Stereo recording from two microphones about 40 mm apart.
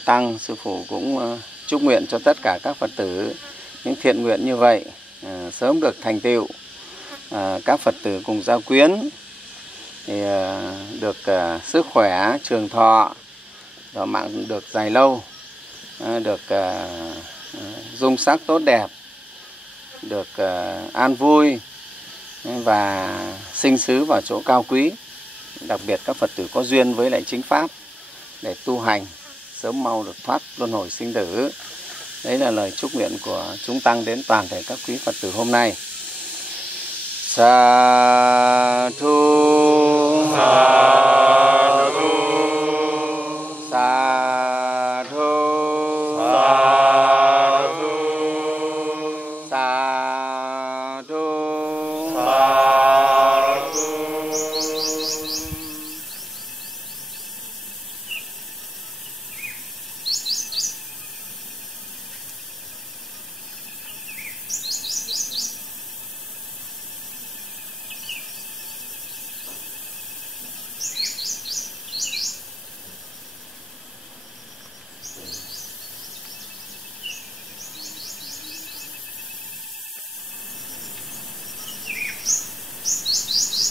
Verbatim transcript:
Tăng sư phụ cũng chúc nguyện cho tất cả các Phật tử những thiện nguyện như vậy à, sớm được thành tựu. À, các Phật tử cùng gia quyến thì à, được à, sức khỏe, trường thọ, và mạng được dài lâu, à, được à, dung sắc tốt đẹp, được à, an vui và sinh xứ vào chỗ cao quý. Đặc biệt các Phật tử có duyên với lại chính pháp để tu hành sớm mau được thoát luân hồi sinh tử. Đấy là lời chúc nguyện của chúng tăng đến toàn thể các quý Phật tử hôm nay. Sa thu, sa thu, sa thu, sa thu, sa thu, sa thu.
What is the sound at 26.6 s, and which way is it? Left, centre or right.
Speech, right.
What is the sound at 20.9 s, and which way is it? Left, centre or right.
Speech, right.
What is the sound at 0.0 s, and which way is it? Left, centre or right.
Speech, right.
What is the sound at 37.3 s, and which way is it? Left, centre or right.
Mantra, right.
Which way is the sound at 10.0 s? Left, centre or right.
Right.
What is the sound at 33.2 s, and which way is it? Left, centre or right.
Speech, right.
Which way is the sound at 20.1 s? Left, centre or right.
Right.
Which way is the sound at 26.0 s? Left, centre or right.
Right.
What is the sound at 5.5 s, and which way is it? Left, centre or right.
Speech, right.